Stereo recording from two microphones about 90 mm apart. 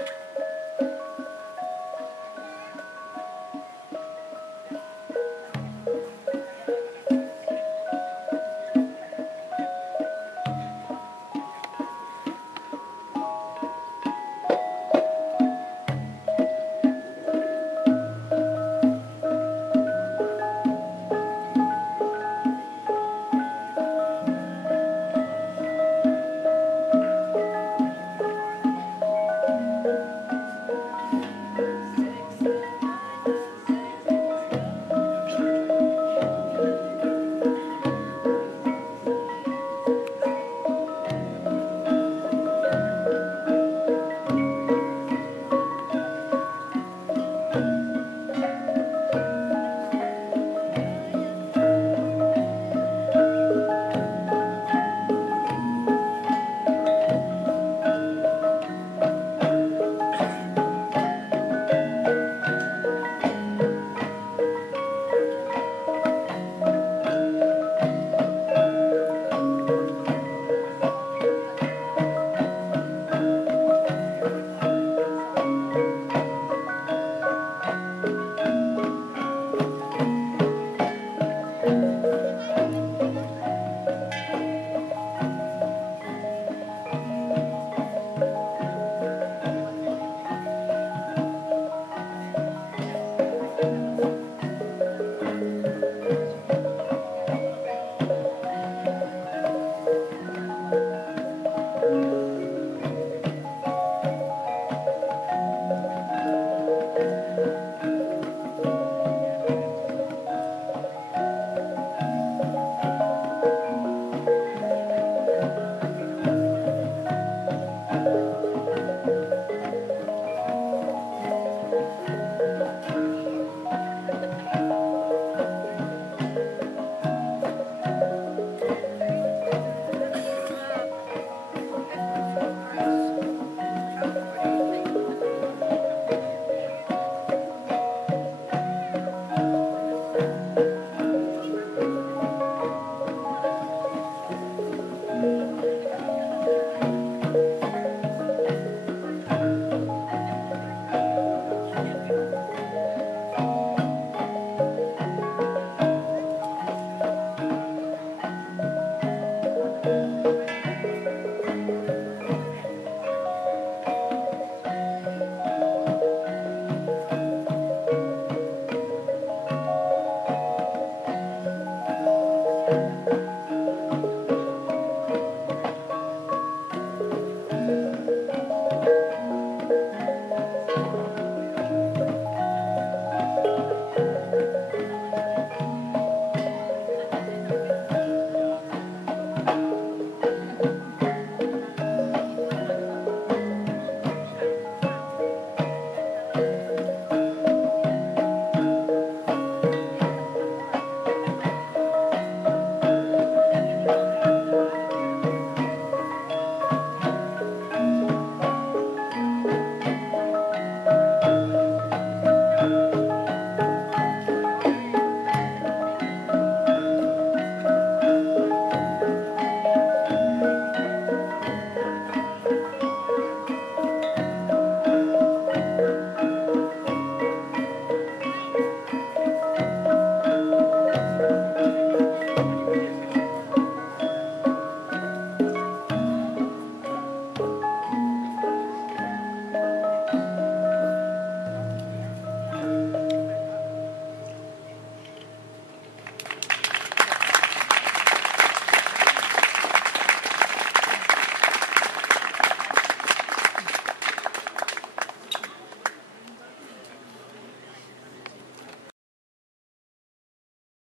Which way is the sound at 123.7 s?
10° right (ahead or behind).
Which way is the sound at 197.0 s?
5° right (ahead or behind).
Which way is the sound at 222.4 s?
10° right (ahead or behind).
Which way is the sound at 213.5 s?
15° right (ahead or behind).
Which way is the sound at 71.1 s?
5° right (ahead or behind).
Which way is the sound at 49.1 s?
10° right (ahead or behind).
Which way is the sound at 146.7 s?
5° right (ahead or behind).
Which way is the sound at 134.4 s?
30° right (ahead or behind).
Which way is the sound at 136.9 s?
10° right (ahead or behind).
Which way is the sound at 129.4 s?
10° right (ahead or behind).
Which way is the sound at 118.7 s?
10° right (ahead or behind).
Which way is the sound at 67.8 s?
5° right (ahead or behind).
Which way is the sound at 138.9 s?
10° right (ahead or behind).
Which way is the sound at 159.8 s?
5° right (ahead or behind).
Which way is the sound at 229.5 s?
10° right (ahead or behind).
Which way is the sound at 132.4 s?
15° right (ahead or behind).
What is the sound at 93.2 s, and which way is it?
Music, 5° right (ahead or behind).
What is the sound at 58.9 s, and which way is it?
Music, 10° right (ahead or behind).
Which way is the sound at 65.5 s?
10° right (ahead or behind).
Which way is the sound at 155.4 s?
10° right (ahead or behind).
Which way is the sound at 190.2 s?
5° right (ahead or behind).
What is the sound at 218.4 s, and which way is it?
Music, 15° right (ahead or behind).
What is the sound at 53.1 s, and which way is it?
Music, 10° right (ahead or behind).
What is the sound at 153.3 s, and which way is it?
Music, 5° right (ahead or behind).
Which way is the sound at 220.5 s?
20° right (ahead or behind).